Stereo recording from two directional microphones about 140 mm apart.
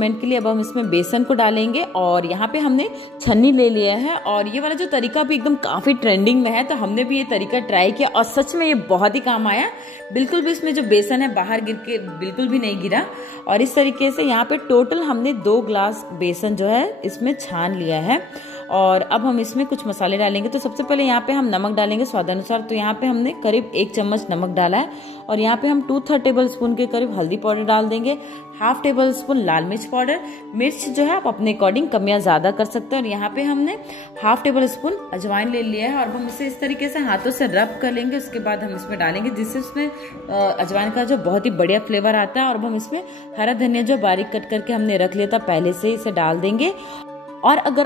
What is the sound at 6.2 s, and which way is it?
A woman's voice, 55° left (ahead or behind).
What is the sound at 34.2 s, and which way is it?
A woman's voice, 55° left (ahead or behind).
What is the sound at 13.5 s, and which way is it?
A woman's voice, 55° left (ahead or behind).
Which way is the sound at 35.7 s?
90° left.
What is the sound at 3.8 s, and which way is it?
A woman's voice, 45° left (ahead or behind).